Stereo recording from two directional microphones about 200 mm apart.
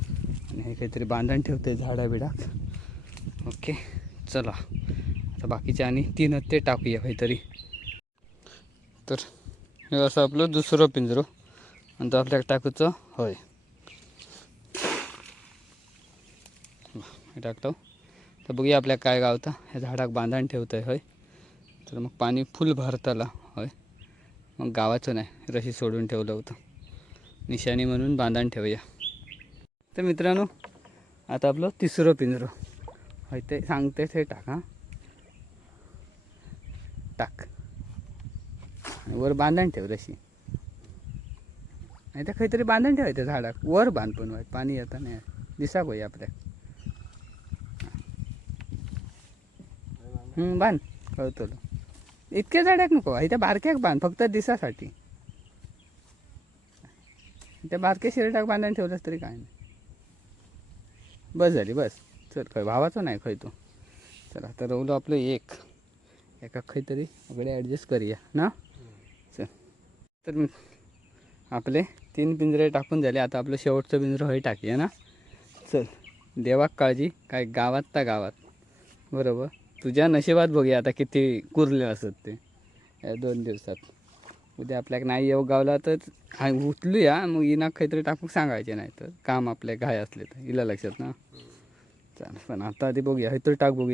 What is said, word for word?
आणि हे काहीतरी बांधण ठेवते झाडा बिडाक. ओके चला आता बाकीचे आणि तीन ते टाकूया काहीतरी. तर हे असं आपलं दुसरं पिंजरो आणि तो आपल्याला टाकूचं होय टाकतो. तर बघूया आपल्याला काय गावता. ह्या झाडाक बांधण ठेवतं आहे होय. तर मग पाणी फुल भरताला होय. मग गावाचं नाही रशी सोडून ठेवलं होतं निशाणी म्हणून बांधण ठेवूया. तर मित्रांनो आता आपलं तिसरं पिंजरो होय ते सांगते ते टाका टाक वर बांधण ठेव रशी. नाही तर काहीतरी बांधण ठेवायचं झाडाक वर बांध पण वाईट पाणी येता नाही दिसाक होई आपल्या. हं बांध कळतो इतक्या झाडाक नको इथं बारक्याक बांध फक्त दिसासाठी. त्या बारक्या शिरटाक बांधून ठेवलंस तरी काय नाही. बस झाली बस चल खय भावाचं नाही खय तू. चला आता रवलं आपलं एक एका खय तरी वगैरे ॲडजस्ट करूया ना. चल तर आपले तीन पिंजरे टाकून झाले. आता आपलं शेवटचं पिंजरं हय टाकूया ना. चल देवाक काळजी काय गावात त्या गावात बरोबर. तुझ्या नशिबात बघूया आता किती कुरले असत ते या दोन दिवसात. उद्या आपल्याक नाही येऊ गावला तर हा उचलूया मग इनाक काहीतरी टाकूक सांगायचे नाही तर काम आपल्या घाय असले तर इला लक्षात ना. चालेल पण आता आधी बघूया हे तर टाक बघूया.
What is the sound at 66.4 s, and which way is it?
Speech, 15° right (ahead or behind).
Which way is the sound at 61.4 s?
15° right (ahead or behind).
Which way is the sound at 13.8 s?
10° left (ahead or behind).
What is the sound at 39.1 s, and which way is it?
Speech, 15° right (ahead or behind).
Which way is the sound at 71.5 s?
10° right (ahead or behind).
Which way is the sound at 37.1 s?
15° right (ahead or behind).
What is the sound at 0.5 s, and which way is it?
Speech, 15° left (ahead or behind).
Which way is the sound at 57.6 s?
15° right (ahead or behind).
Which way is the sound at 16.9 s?
Centre (ahead or behind).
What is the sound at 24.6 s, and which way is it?
Speech, 5° left (ahead or behind).